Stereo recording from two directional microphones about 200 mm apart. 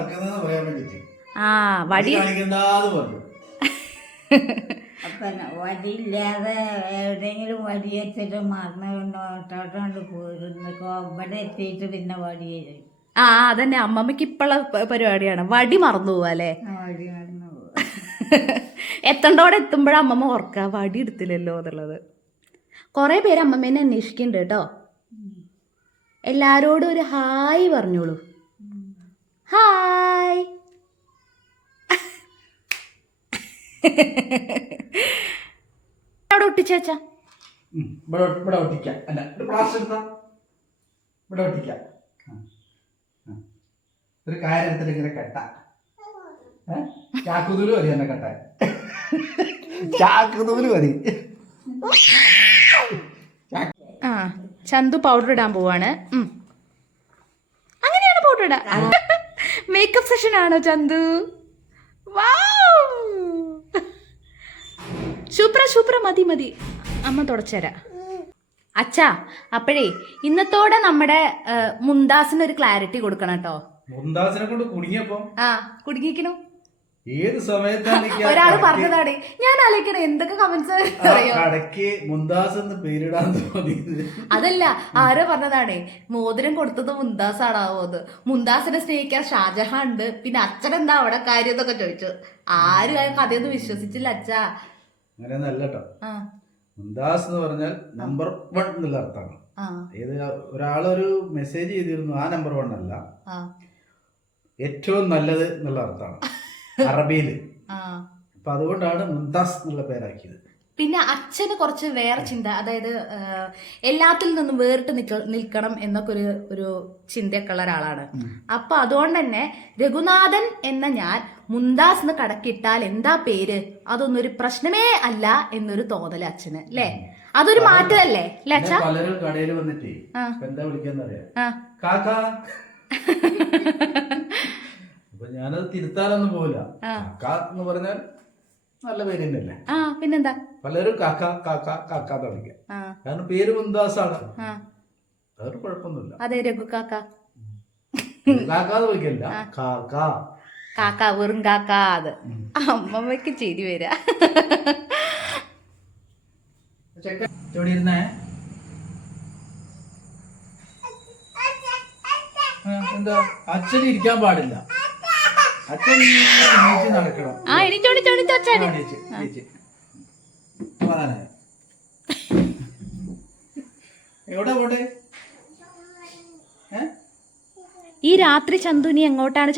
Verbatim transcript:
ആ വടി വടിയില്ലാതെ എവിടെയെങ്കിലും വടി വെച്ചിട്ട് മറന്നുകൊണ്ടോട്ടോണ്ട് പോയിരുന്നു. ഇവിടെ എത്തിയിട്ട് പിന്നെ വടി വരും. ആ അതന്നെ അമ്മമ്മക്ക് ഇപ്പുള്ള പരിപാടിയാണ്, വടി മറന്നു പോവാ അല്ലേ? വടി മറന്നു പോവാ. എത്തണ്ടോടെ എത്തുമ്പോഴാ അമ്മമ്മ ഓർക്കുക വടി എടുത്തില്ലല്ലോ എന്നുള്ളത്. കുറെ പേര് അമ്മമ്മേനെ അന്വേഷിക്കുന്നുണ്ട് കേട്ടോ. എല്ലാരോടും ഒരു ഹായ് പറഞ്ഞോളൂ. ഹായ്. അവിടെ ഒട്ടിച്ചേച്ചാ ഒരു കാര്യം എടുത്തിട്ട് ഇങ്ങനെ കെട്ടാ ചാക്കുതൂല് മതി എന്നെ കെട്ടാൻ. ചാക്കുതൂല് മതി. ആ ചന്തു പൗഡർ ഇടാൻ പോവാണ്. അങ്ങനെയാണ് പൗഡർ ഇടാ. മേക്കപ്പ് സെഷൻ ആണോ ചന്തു? Super super. മതി മതി അമ്മ തുടച്ചേരാ. അച്ഛാ അപ്പോഴേ ഇന്നത്തോടെ നമ്മുടെ മുന്താസിന് ഒരു ക്ലാരിറ്റി കൊടുക്കണം കേട്ടോ. മുന്താസിനെ കൊണ്ട് കുടുങ്ങിയപ്പോ ആ കുടുങ്ങിക്കണു. ഏത് സമയത്താണ് ഒരാള് പറഞ്ഞതാണ്. ഞാൻ ആലോചിക്കണേ എന്തൊക്കെ കമന്റ്സ് കടക്ക് മുന്താസ് എന്ന് പേരിടാൻ തോന്നിയത്. അതല്ല ആരോ പറഞ്ഞതാണ് മോതിരം കൊടുത്തത് മുന്താസ് ആണാവോത്. മുന്താസിനെ സ്നേഹിക്കാൻ ഷാജഹാൻ ഉണ്ട്, പിന്നെ അച്ഛൻ എന്താ അവിടെ കാര്യം എന്നൊക്കെ ചോദിച്ചു. ആരും ആ കഥയൊന്നും വിശ്വസിച്ചില്ല അച്ഛാ. അങ്ങനെയൊന്നും അല്ല കേട്ടോ. മുന്താസ് എന്ന് പറഞ്ഞാൽ നമ്പർ വൺ എന്നുള്ള അർത്ഥമാണ്. ഏത് ഒരാളൊരു മെസ്സേജ് ചെയ്തിരുന്നു, ആ നമ്പർ വൺ അല്ല, ഏറ്റവും നല്ലത് എന്നുള്ള അർത്ഥമാണ് അറബിയില്. അപ്പൊ അതുകൊണ്ടാണ് മുംതാസ് എന്നുള്ള പേരാക്കിയത്. പിന്നെ അച്ഛന് കുറച്ച് വേറെ ചിന്ത, അതായത് എല്ലാത്തിൽ നിന്നും വേറിട്ട് നിൽക്കണം എന്നൊക്കെ ഒരു ഒരു ചിന്തയൊക്കെ ഉള്ള ഒരാളാണ്. അപ്പൊ അതുകൊണ്ട് തന്നെ രഘുനാഥൻ എന്ന ഞാൻ മുംതാസ് എന്ന് കടക്കിട്ടാൽ എന്താ പേര്, അതൊന്നും ഒരു പ്രശ്നമേ അല്ല എന്നൊരു തോന്നല് അച്ഛന് അല്ലേ? അതൊരു മാറ്റമല്ലേ അല്ലേ അച്ഛാ? പലരും കടയിൽ വന്നിട്ട് എന്താ വിളിക്കാന്നറിയാം, കാക്കാ. അപ്പൊ ഞാനത് തിരുത്താനൊന്നും പോവില്ല. കാക്ക എന്ന് പറഞ്ഞാൽ നല്ല പേര് തന്നെയല്ലേ? പിന്നെന്താ പലരും കാക്ക കാക്ക കാക്ക വിളിക്കാം. കാരണം പേര് മുംതാസാണ്, അതൊരു കുഴപ്പമൊന്നുമില്ല. അതെ രഘു കാക്ക കാക്കാന്ന് വിളിക്കില്ല, കാക്ക കാക്ക വെറും കാക്ക. അത് അമ്മമ്മക്ക് ചിരി വരാ. എന്താ അച്ഛൻ ഇരിക്കാൻ പാടില്ല, അച്ഛൻ നടക്കണം. എവിടെ പോട്ടെ? ഈ രാത്രി ചന്തുനി എങ്ങോട്ടാണ്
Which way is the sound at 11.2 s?
10° left (ahead or behind).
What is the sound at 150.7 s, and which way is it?
A woman's voice, 5° right (ahead or behind).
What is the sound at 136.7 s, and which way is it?
A woman's voice, 5° right (ahead or behind).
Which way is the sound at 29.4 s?
15° right (ahead or behind).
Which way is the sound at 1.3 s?
10° right (ahead or behind).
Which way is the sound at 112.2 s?
20° right (ahead or behind).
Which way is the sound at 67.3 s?
15° right (ahead or behind).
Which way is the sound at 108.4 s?
15° left (ahead or behind).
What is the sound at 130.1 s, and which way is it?
Speech, 5° right (ahead or behind).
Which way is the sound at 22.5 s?
5° right (ahead or behind).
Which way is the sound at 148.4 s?
15° left (ahead or behind).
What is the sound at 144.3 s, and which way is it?
A woman's voice, 5° right (ahead or behind).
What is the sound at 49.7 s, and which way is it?
Speech, 5° right (ahead or behind).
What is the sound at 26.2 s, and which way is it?
A woman's voice, 15° right (ahead or behind).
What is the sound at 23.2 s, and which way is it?
A woman's voice, 20° right (ahead or behind).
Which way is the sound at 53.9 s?
15° right (ahead or behind).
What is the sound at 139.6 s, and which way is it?
A woman's voice, 5° right (ahead or behind).